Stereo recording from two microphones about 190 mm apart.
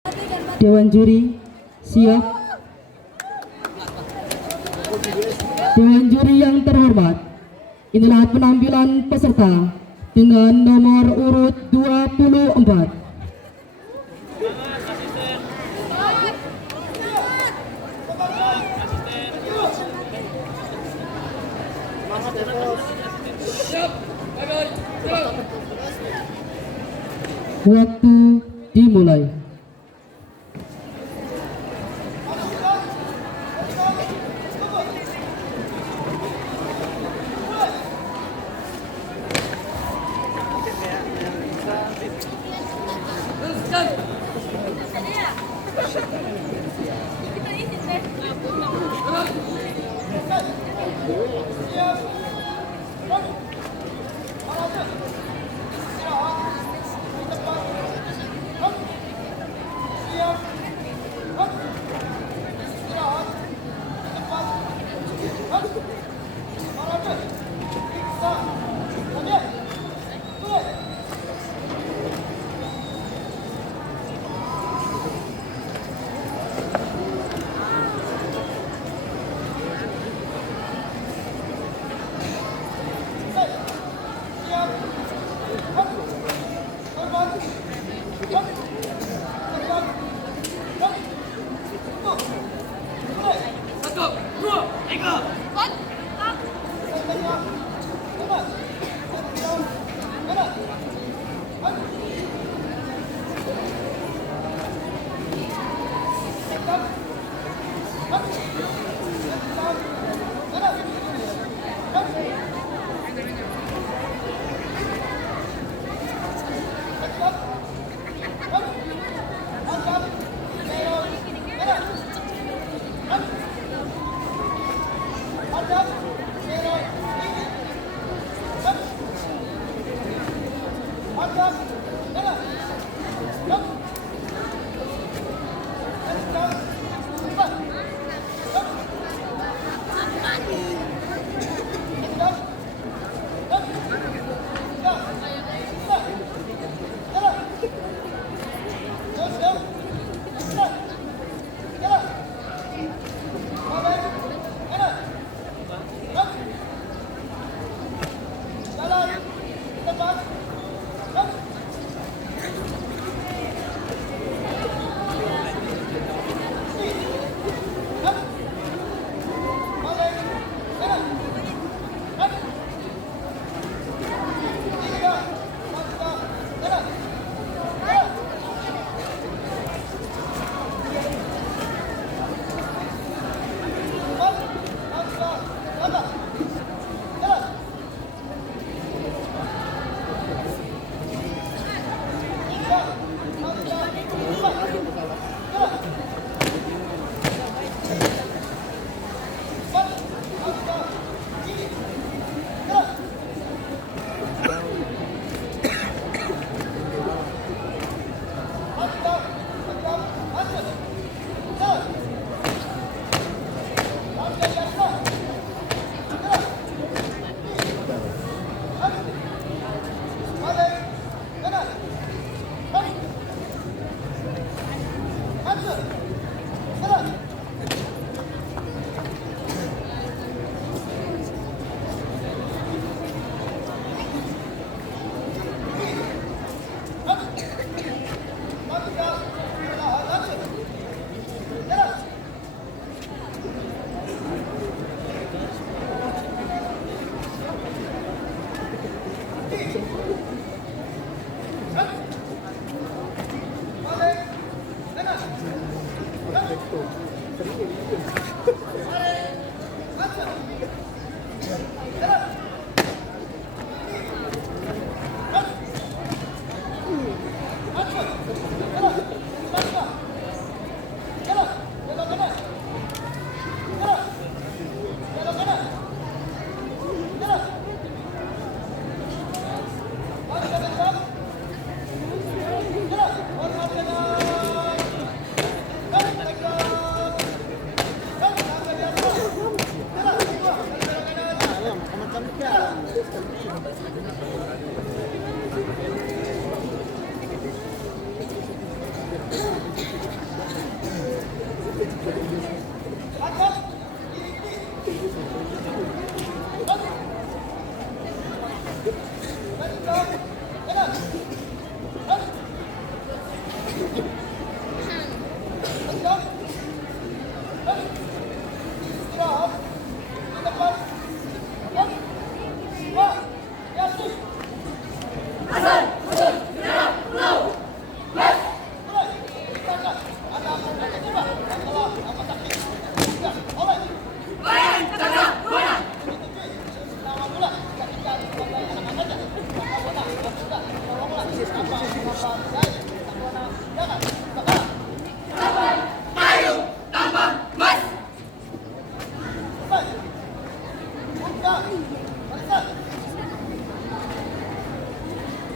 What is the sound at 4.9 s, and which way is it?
Run, 45° right (ahead or behind).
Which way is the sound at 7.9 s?
50° left (ahead or behind).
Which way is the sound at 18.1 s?
40° right (ahead or behind).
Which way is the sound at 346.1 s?
Centre (ahead or behind).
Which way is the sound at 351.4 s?
25° right (ahead or behind).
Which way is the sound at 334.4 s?
10° right (ahead or behind).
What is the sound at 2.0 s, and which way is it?
Music, 50° left (ahead or behind).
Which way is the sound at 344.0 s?
Centre (ahead or behind).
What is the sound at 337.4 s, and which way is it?
Vehicle, 30° right (ahead or behind).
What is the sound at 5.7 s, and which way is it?
Speech, 50° left (ahead or behind).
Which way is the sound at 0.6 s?
45° left (ahead or behind).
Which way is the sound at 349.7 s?
25° right (ahead or behind).